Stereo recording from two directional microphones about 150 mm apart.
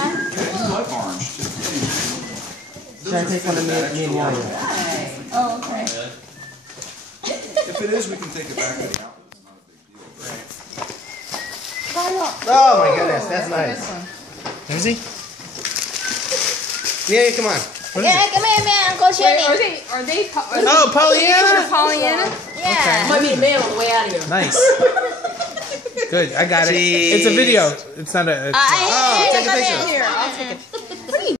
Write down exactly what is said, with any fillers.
Should I take one of me, me and Yaya? Oh, okay. If it is, we can take it back to the outlet. It's not a big deal. Right. Oh my goodness, that's nice. Where is he? Yeah, come on. What yeah, come here, man. Uncle Shani. Are they? Are they? Are oh, Pollyanna. Pollyanna. Yeah. Okay. Might be a man on the way out of here. Nice. Good, I got Jeez. it. It's a video. It's not a. It's uh, oh, take a picture. Here, I'll take it.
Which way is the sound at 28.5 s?
5° right (ahead or behind).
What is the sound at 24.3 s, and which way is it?
A woman's voice, 20° left (ahead or behind).